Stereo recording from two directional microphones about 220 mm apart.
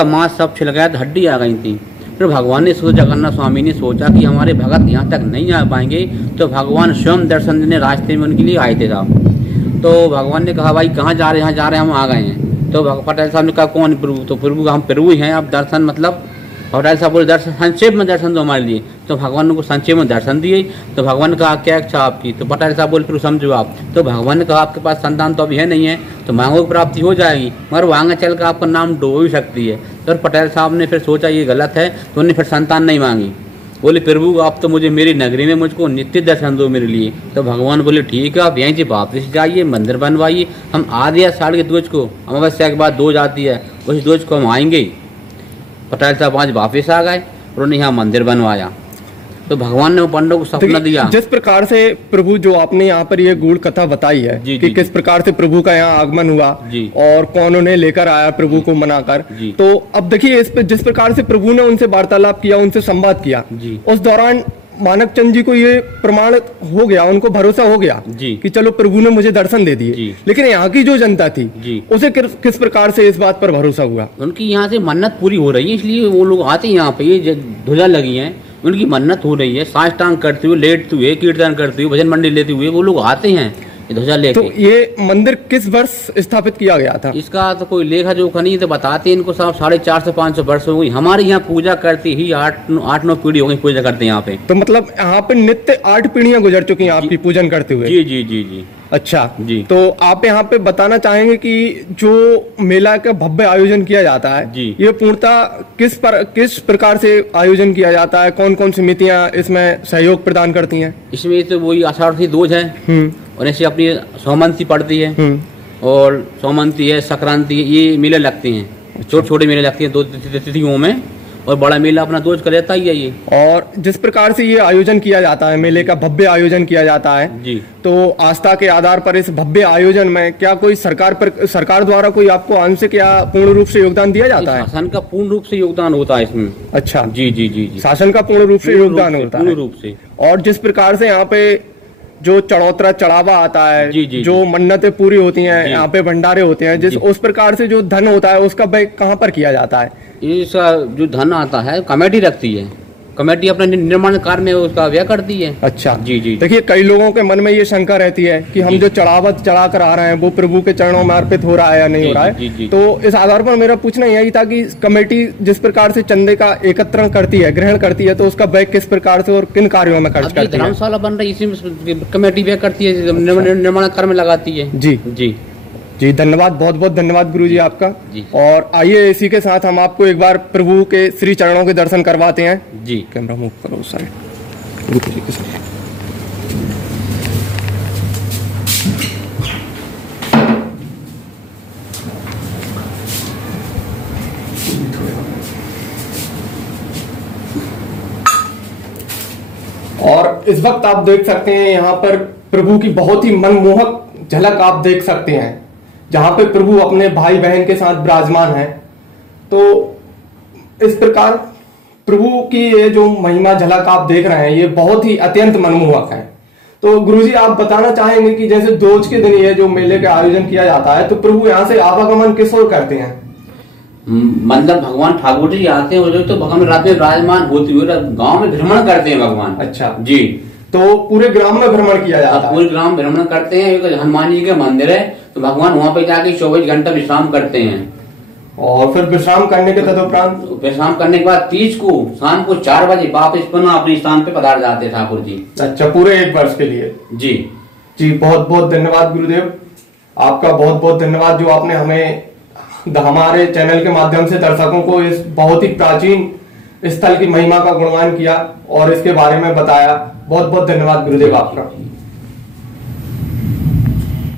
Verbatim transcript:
मांस सब छिल गया था, हड्डी आ गई थी। फिर भगवान ने सोचा, जगन्नाथ स्वामी ने सोचा कि हमारे भगत यहाँ तक नहीं आ पाएंगे, तो भगवान स्वयं दर्शन देने रास्ते में उनके लिए आए थे साहब। तो भगवान ने कहा भाई कहाँ जा रहे हैं? यहाँ जा रहे हैं, हम आ गए हैं। तो पटेल साहब ने कहा कौन प्रभु? तो प्रभु हम प्रभु हैं, आप दर्शन मतलब पटेल साहब बोले दर्शन संक्षेप में दर्शन दो हमारे लिए। तो भगवान को संक्षेप में दर्शन दिए। तो भगवान ने कहा क्या इच्छा आपकी? तो पटेल साहब बोले फिर समझो आप। तो भगवान ने कहा आपके पास संतान तो अभी है नहीं है, तो मांगो की प्राप्ति हो जाएगी, मगर वो आगे चल कर आपका नाम डूब भी सकती है। तो पटेल साहब ने फिर सोचा ये गलत है, तो उन्होंने फिर संतान नहीं मांगी। बोले प्रभु आप तो मुझे मेरी नगरी में मुझको नित्य दर्शन दो मेरे लिए। तो भगवान बोले ठीक है, आप यहीं से वापस जाइए, मंदिर बनवाइए, हम आधे या साढ़े के दूज को, अमावस्या के बाद दूज आती है, उस दूज को हम आएंगे। पटेल साहब आज वापस आ गए और उन्होंने यहाँ मंदिर बनवाया। तो भगवान ने पंडों को सपना दिया। जिस प्रकार से प्रभु जो आपने यहाँ पर ये गूढ़ कथा बताई है जी, कि जी, किस प्रकार से प्रभु का यहाँ आगमन हुआ और कौन उन्हें लेकर आया प्रभु को मनाकर, तो अब देखिए इस पर जिस प्रकार से प्रभु ने उनसे वार्तालाप किया, उनसे संवाद किया, उस दौरान मानक चंद जी को ये प्रमाण हो गया, उनको भरोसा हो गया कि चलो प्रभु ने मुझे दर्शन दे दिए। लेकिन यहाँ की जो जनता थी उसे किस प्रकार से इस बात पर भरोसा हुआ? उनकी यहाँ से मन्नत पूरी हो रही है, इसलिए वो लोग आते हैं यहाँ पे, ये ध्वजा लगी है, उनकी मन्नत हो रही है, साष्टांग करते हुए, लेटते हुए, कीर्तन करते हुए, भजन मंडली लेते हुए वो लोग आते हैं ध्वजा लेके। तो ये मंदिर किस वर्ष स्थापित किया गया था? इसका तो कोई लेखा जोखा नहीं, तो बताते हैं इनको साहब साढ़े चार सौ पाँच सौ वर्ष हो गई। हमारे यहाँ पूजा करती ही आठ आठ नौ पीढ़ी हो गई पूजा करते हैं यहाँ पे। तो मतलब यहाँ पे नित्य आठ पीढ़ियां गुजर चुकी हैं आपकी पूजन करते हुए? जी जी जी जी। अच्छा जी। तो आप यहाँ पे बताना चाहेंगे कि जो मेला का भव्य आयोजन किया जाता है जी, ये पूर्णतः किस पर किस प्रकार से आयोजन किया जाता है? कौन कौन समितियाँ इसमें सहयोग प्रदान करती हैं? इसमें तो वही आषाढ़ी दूज है और ऐसे अपनी सोमवंती पड़ती है और सोमवंती है, संक्रांति है, ये मेले लगते हैं, छोटे छोटे मेले लगते हैं दो तिथियों में, और बड़ा मेला अपना दूज का रहता ही है ये। और जिस प्रकार से ये आयोजन किया जाता है, मेले का भव्य आयोजन किया जाता है जी, तो आस्था के आधार पर इस भव्य आयोजन में क्या कोई सरकार पर सरकार द्वारा कोई आपको आंशिक या पूर्ण रूप से योगदान दिया जाता है? शासन का पूर्ण रूप से योगदान होता है इसमें। अच्छा जी जी जी, जी। शासन का पूर्ण रूप से योगदान होता है, पूर्ण रूप से। और जिस प्रकार से यहाँ पे जो चढ़ोतरा चढ़ावा आता है जी, जी, जो मन्नतें पूरी होती हैं, यहाँ पे भंडारे होते हैं, जिस उस प्रकार से जो धन होता है उसका व्यय कहाँ पर किया जाता है? इसका जो धन आता है कमेटी रखती है, कमेटी अपने निर्माण कार्य में उसका व्यय करती है। अच्छा जी जी। देखिए कई लोगों के मन में ये शंका रहती है कि हम जो चढ़ावत चढ़ा कर आ रहे हैं वो प्रभु के चरणों में अर्पित हो रहा है या नहीं हो रहा है। जी, जी, तो इस आधार पर मेरा पूछना यही था कि कमेटी जिस प्रकार से चंदे का एकत्रण करती है, ग्रहण करती है, तो उसका व्यय किस प्रकार से और किन कार्यों में खर्च करती है? धर्मशाला बन रही है, इसी कमेटी व्यय करती है, निर्माण कार्य में लगाती है। जी जी जी, धन्यवाद, बहुत बहुत धन्यवाद गुरुजी आपका। और आइए इसी के साथ हम आपको एक बार प्रभु के श्री चरणों के दर्शन करवाते हैं। जी कैमरा मूव करो साइड। और इस वक्त आप देख सकते हैं यहाँ पर प्रभु की बहुत ही मनमोहक झलक आप देख सकते हैं, जहां पे प्रभु अपने भाई बहन के साथ विराजमान है। तो इस प्रकार प्रभु की ये जो महिमा झलक आप देख रहे हैं ये बहुत ही अत्यंत मनमोहक है। तो गुरुजी आप बताना चाहेंगे कि जैसे दूज के दिन ये जो मेले का आयोजन किया जाता है, तो प्रभु यहाँ से आवागमन किस ओर करते हैं? मंदिर भगवान ठाकुर जी आते हैं, तो भगवान रात में विराजमान होते हुए गाँव में भ्रमण करते हैं भगवान। अच्छा जी। तो पूरे ग्राम में भ्रमण किया जाता है? पूरे ग्राम भ्रमण करते हैं। एक हनुमान जी का मंदिर है, तो भगवान वहाँ पे जाके चौबीस घंटा विश्राम करते हैं। और फिर विश्राम करने के तदुपरांत विश्राम करने के बाद तीज को शाम को चार बजे वापस पुनः अपने स्थान पे पधार जाते हैं ठाकुर जी। अच्छा, पूरे एक वर्ष के लिए? जी जी, बहुत बहुत धन्यवाद गुरुदेव आपका, बहुत बहुत धन्यवाद जो आपने हमें हमारे चैनल के माध्यम से दर्शकों को इस बहुत ही प्राचीन स्थल की महिमा का गुणगान किया और इसके बारे में बताया। बहुत बहुत धन्यवाद गुरुदेव आपका।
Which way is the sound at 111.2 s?
5° left (ahead or behind).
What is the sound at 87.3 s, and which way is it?
A man's voice, 5° left (ahead or behind).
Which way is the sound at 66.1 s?
50° left (ahead or behind).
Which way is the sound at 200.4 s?
40° left (ahead or behind).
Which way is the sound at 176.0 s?
55° left (ahead or behind).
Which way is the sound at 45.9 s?
Centre (ahead or behind).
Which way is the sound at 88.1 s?
5° left (ahead or behind).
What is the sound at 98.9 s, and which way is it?
A man's voice, 55° left (ahead or behind).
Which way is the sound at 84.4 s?
55° left (ahead or behind).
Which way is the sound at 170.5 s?
Centre (ahead or behind).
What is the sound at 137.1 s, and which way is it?
A man's voice, 5° left (ahead or behind).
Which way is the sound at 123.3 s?
50° left (ahead or behind).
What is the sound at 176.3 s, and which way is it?
A man's voice, 45° left (ahead or behind).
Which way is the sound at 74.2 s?
5° left (ahead or behind).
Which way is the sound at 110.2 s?
55° left (ahead or behind).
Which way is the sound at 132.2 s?
55° left (ahead or behind).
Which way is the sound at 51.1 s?
55° left (ahead or behind).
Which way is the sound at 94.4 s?
50° left (ahead or behind).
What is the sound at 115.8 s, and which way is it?
A man's voice, 5° left (ahead or behind).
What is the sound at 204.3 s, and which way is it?
A man's voice, 45° left (ahead or behind).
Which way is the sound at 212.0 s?
45° left (ahead or behind).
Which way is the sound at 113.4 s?
5° left (ahead or behind).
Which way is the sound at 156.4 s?
50° left (ahead or behind).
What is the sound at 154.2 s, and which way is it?
A man's voice, 5° left (ahead or behind).